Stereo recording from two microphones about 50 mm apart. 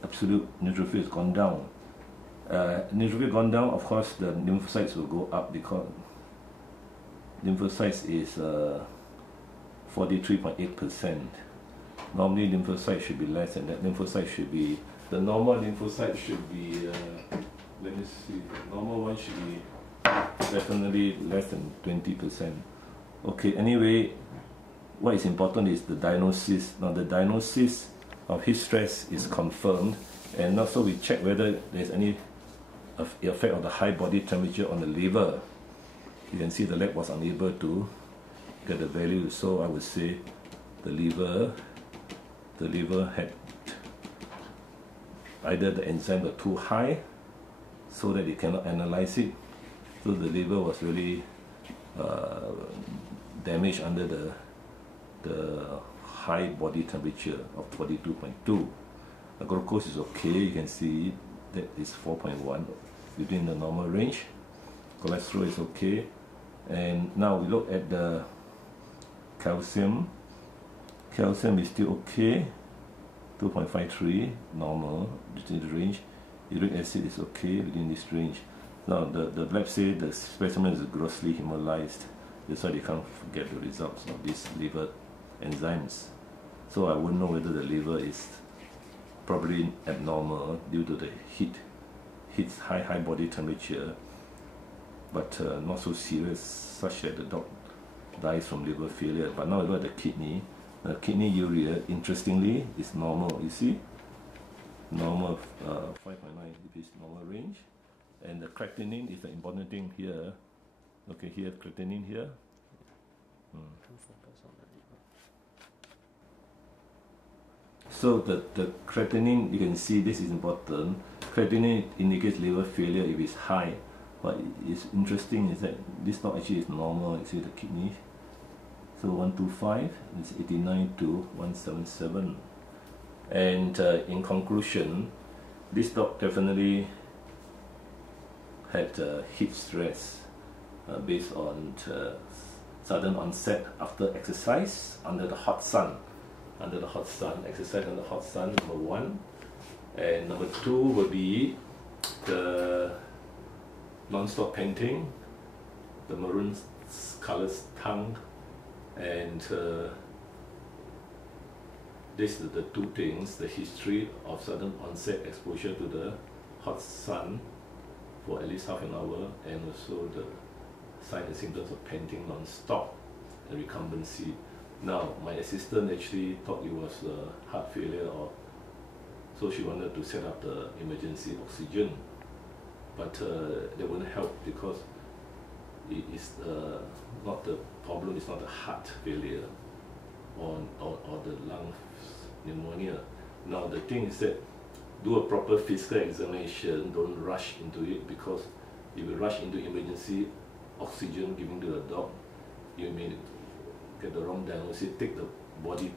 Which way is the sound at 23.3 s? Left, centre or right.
Right.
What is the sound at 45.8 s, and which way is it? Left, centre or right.
Speech, right.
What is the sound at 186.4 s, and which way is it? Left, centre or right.
Speech, centre.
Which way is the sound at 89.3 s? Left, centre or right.
Right.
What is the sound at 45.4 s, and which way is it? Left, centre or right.
A man's voice, right.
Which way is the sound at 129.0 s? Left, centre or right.
Right.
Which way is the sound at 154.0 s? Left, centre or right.
Centre.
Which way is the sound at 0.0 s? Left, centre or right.
Right.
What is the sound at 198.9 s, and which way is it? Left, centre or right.
Speech, centre.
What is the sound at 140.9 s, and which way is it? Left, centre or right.
Speech, right.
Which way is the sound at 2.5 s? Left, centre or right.
Right.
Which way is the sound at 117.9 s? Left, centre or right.
Right.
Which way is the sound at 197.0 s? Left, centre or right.
Centre.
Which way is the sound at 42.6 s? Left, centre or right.
Right.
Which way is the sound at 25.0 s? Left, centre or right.
Right.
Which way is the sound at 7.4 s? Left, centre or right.
Right.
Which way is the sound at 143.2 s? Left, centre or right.
Right.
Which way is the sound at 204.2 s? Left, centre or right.
Centre.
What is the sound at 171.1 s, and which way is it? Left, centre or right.
Speech, centre.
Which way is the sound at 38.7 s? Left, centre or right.
Right.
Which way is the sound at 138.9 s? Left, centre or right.
Right.